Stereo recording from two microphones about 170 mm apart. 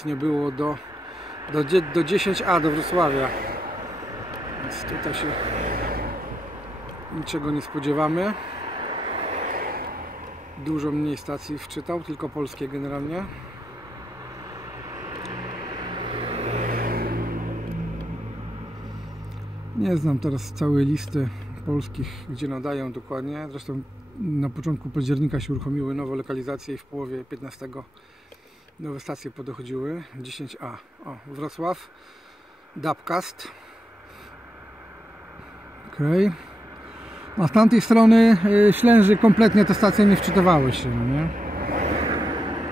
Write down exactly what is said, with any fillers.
nie było do, do, do dziesięć A do Wrocławia, więc tutaj się niczego nie spodziewamy. Dużo mniej stacji wczytał, tylko polskie generalnie. Nie znam teraz całej listy polskich, gdzie nadają dokładnie. Zresztą na początku października się uruchomiły nowe lokalizacje i w połowie piętnastego nowe stacje podochodziły. dziesięć A. O, Wrocław. Dubcast. Okej. Okay. A z tamtej strony Ślęży kompletnie te stacje nie wczytywały się, nie?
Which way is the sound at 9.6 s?
60° right (ahead or behind).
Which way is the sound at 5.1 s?
35° right (ahead or behind).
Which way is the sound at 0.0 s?
Centre (ahead or behind).